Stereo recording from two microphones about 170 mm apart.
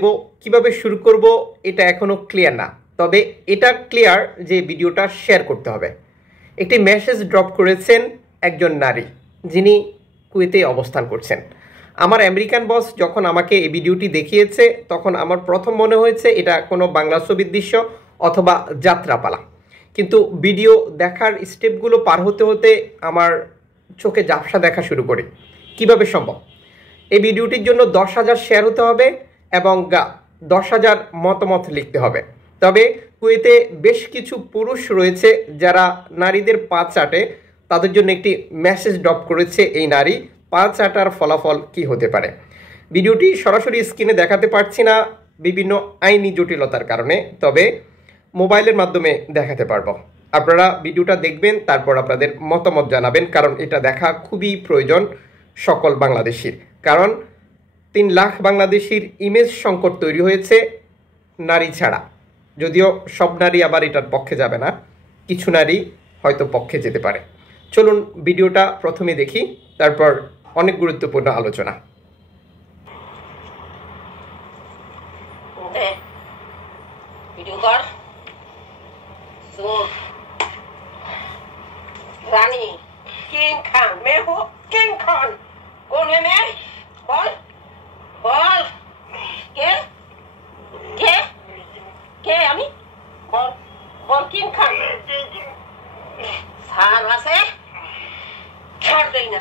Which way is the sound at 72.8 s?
35° left (ahead or behind).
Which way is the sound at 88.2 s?
40° left (ahead or behind).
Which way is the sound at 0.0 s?
15° right (ahead or behind).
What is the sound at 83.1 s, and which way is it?
A woman's voice, 35° left (ahead or behind).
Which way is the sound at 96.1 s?
35° left (ahead or behind).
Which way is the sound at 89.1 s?
35° left (ahead or behind).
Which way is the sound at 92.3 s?
40° left (ahead or behind).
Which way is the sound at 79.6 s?
35° left (ahead or behind).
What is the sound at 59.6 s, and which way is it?
Speech, 5° right (ahead or behind).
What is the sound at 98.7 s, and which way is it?
A woman's voice, 35° left (ahead or behind).